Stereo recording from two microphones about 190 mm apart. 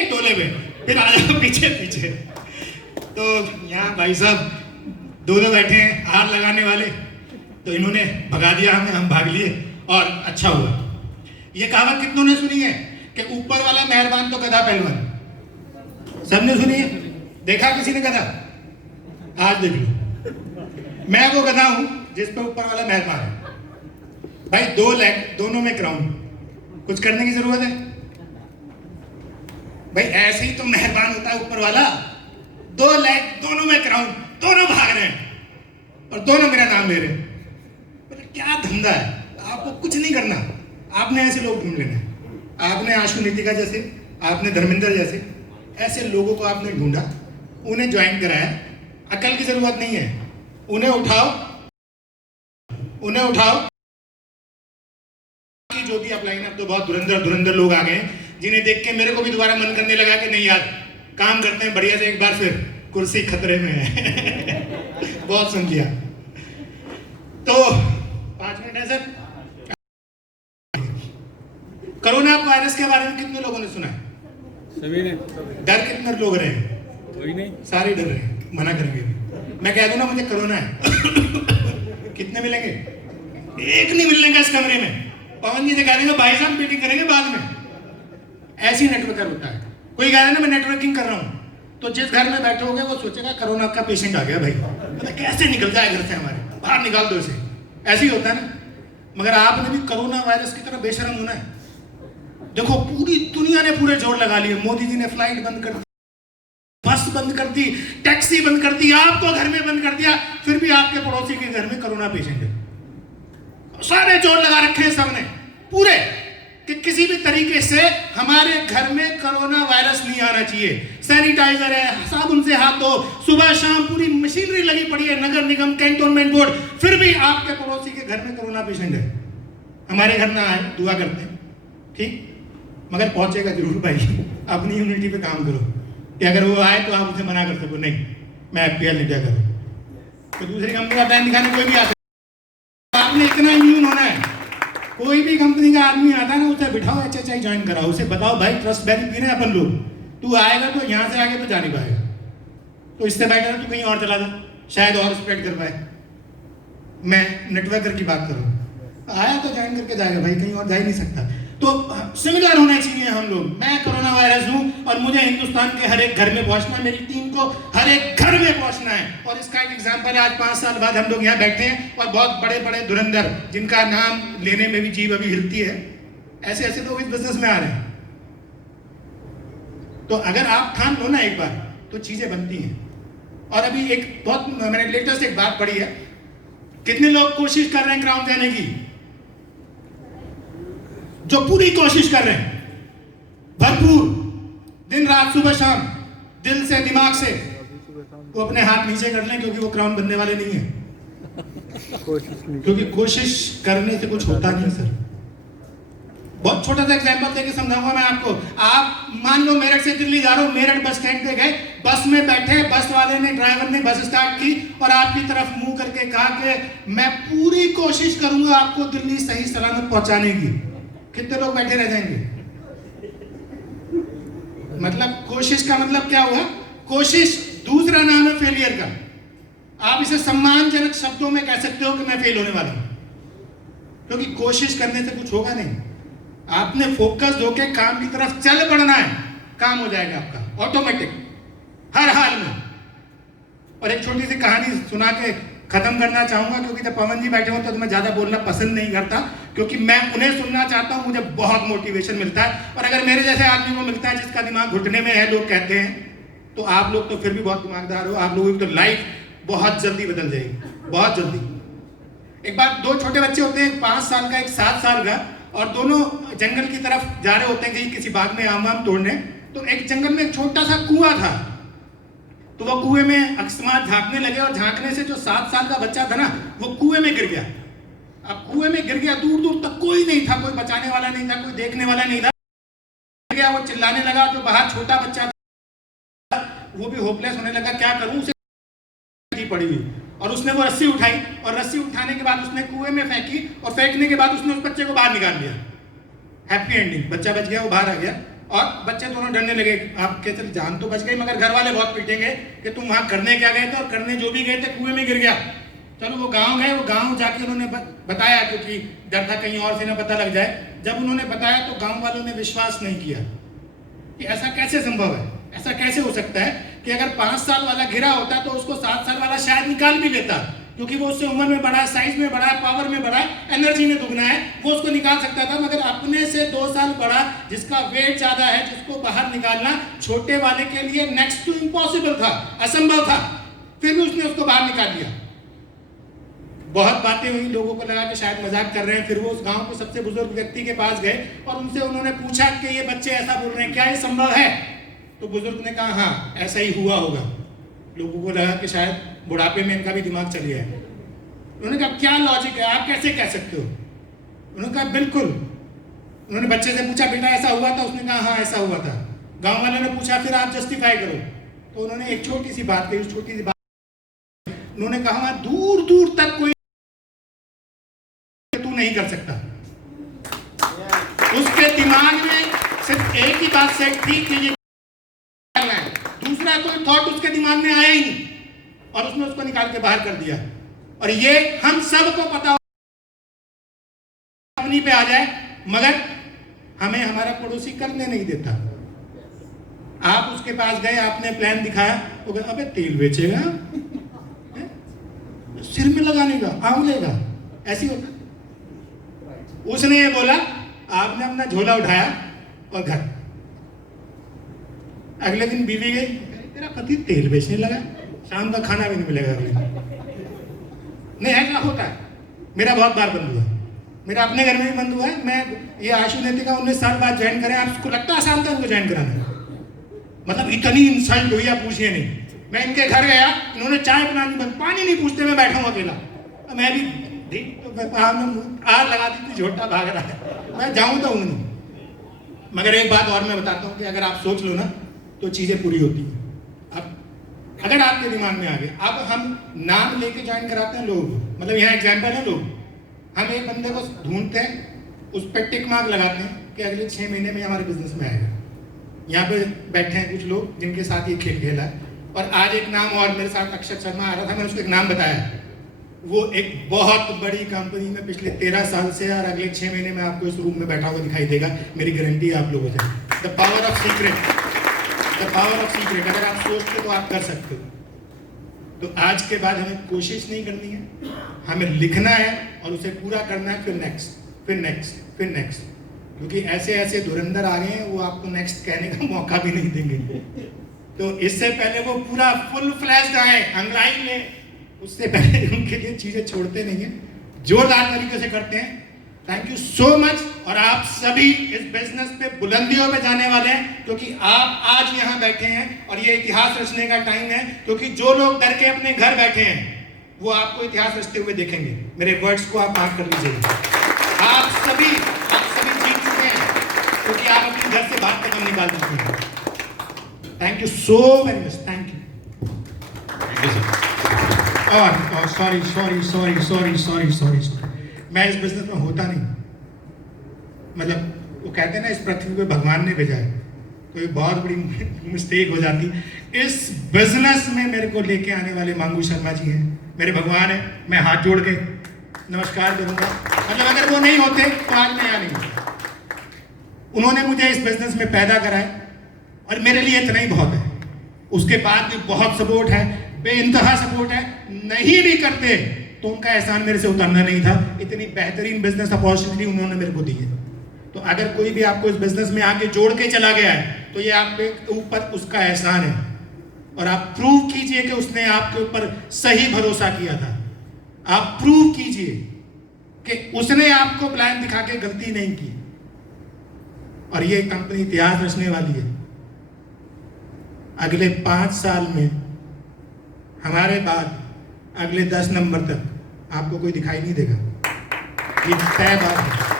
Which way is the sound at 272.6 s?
45° right (ahead or behind).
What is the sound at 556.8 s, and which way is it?
A man's voice, 45° right (ahead or behind).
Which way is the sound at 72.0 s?
45° right (ahead or behind).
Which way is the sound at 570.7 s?
45° right (ahead or behind).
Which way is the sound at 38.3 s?
45° right (ahead or behind).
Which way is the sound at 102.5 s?
45° right (ahead or behind).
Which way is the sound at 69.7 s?
45° right (ahead or behind).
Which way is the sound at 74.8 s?
60° left (ahead or behind).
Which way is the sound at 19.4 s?
45° right (ahead or behind).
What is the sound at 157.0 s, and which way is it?
A man's voice, 40° right (ahead or behind).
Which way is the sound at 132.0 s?
40° right (ahead or behind).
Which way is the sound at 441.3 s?
40° right (ahead or behind).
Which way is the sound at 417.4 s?
45° right (ahead or behind).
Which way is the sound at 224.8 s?
40° right (ahead or behind).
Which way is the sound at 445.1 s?
40° right (ahead or behind).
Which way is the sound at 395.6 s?
45° right (ahead or behind).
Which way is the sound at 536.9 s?
45° right (ahead or behind).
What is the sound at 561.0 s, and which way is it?
A man's voice, 45° right (ahead or behind).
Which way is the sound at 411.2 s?
45° right (ahead or behind).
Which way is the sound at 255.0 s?
45° right (ahead or behind).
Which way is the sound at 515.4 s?
40° right (ahead or behind).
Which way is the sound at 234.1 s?
40° right (ahead or behind).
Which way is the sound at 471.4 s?
45° right (ahead or behind).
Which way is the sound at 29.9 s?
45° right (ahead or behind).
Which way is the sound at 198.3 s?
40° right (ahead or behind).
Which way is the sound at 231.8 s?
40° right (ahead or behind).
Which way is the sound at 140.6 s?
40° right (ahead or behind).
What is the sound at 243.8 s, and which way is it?
A man's voice, 45° right (ahead or behind).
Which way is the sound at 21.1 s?
45° right (ahead or behind).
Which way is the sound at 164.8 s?
30° right (ahead or behind).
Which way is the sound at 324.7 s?
45° right (ahead or behind).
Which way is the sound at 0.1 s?
40° right (ahead or behind).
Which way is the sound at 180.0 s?
45° right (ahead or behind).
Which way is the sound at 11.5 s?
40° right (ahead or behind).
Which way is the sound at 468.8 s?
45° right (ahead or behind).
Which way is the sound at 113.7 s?
40° right (ahead or behind).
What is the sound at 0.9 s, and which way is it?
A man's voice, 40° right (ahead or behind).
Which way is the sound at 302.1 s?
45° right (ahead or behind).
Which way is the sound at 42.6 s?
50° right (ahead or behind).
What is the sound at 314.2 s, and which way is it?
A man's voice, 45° right (ahead or behind).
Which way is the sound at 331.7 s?
45° right (ahead or behind).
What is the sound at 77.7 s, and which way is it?
A man's voice, 45° right (ahead or behind).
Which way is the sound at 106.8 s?
45° right (ahead or behind).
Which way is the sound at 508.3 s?
50° left (ahead or behind).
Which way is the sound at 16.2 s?
45° right (ahead or behind).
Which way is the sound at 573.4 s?
55° right (ahead or behind).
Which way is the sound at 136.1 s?
40° right (ahead or behind).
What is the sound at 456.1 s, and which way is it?
A man's voice, 45° right (ahead or behind).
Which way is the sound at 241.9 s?
45° right (ahead or behind).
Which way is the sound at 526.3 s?
40° right (ahead or behind).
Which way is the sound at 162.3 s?
35° right (ahead or behind).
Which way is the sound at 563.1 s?
45° right (ahead or behind).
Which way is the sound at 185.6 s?
40° right (ahead or behind).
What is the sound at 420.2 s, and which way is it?
A man's voice, 45° right (ahead or behind).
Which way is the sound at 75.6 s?
45° right (ahead or behind).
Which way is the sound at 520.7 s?
40° right (ahead or behind).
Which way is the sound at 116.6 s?
40° right (ahead or behind).